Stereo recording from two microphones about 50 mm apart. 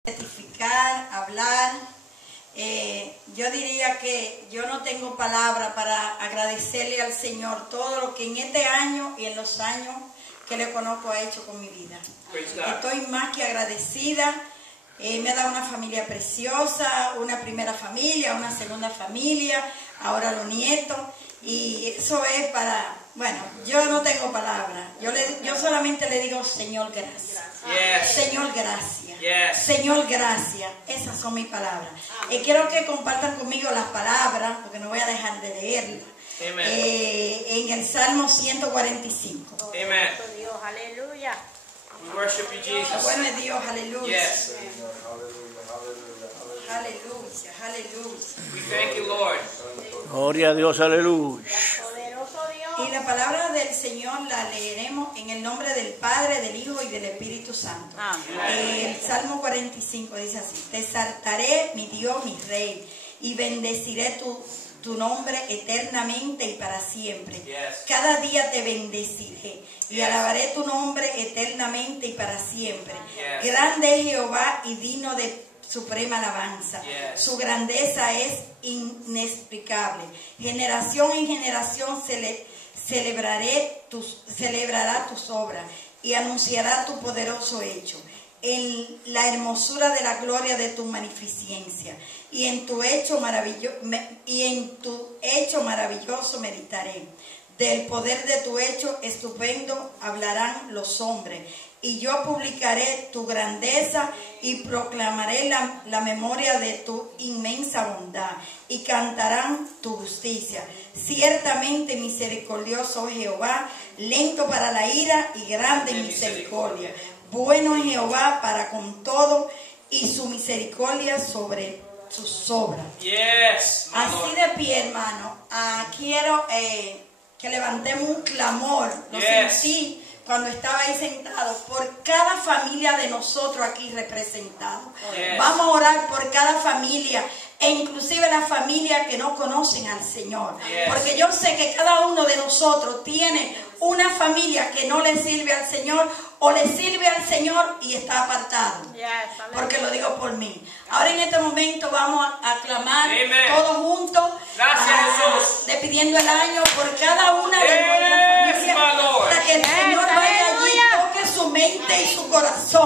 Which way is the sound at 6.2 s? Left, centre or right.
Left.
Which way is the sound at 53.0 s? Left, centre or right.
Left.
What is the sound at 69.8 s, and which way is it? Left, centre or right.
A woman's voice, left.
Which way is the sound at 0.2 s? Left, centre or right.
Left.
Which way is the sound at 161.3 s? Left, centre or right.
Left.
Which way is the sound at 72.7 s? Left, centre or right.
Left.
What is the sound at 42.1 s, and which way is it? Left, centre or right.
A man's voice, left.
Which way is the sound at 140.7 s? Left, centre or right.
Left.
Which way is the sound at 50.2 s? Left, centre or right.
Right.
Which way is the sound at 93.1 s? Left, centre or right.
Left.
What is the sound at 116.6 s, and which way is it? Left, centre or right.
A man's voice, left.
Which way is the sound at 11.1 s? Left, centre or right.
Left.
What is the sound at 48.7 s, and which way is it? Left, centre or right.
A woman's voice, left.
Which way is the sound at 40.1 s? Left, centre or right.
Centre.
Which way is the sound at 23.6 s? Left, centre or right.
Left.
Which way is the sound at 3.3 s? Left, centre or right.
Left.